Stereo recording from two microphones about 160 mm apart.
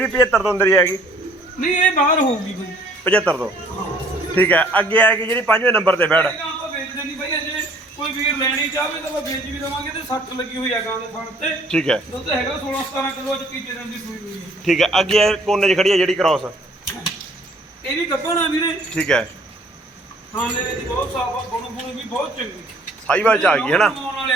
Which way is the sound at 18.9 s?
5° left (ahead or behind).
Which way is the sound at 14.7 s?
Centre (ahead or behind).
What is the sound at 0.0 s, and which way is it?
A man's voice, 15° left (ahead or behind).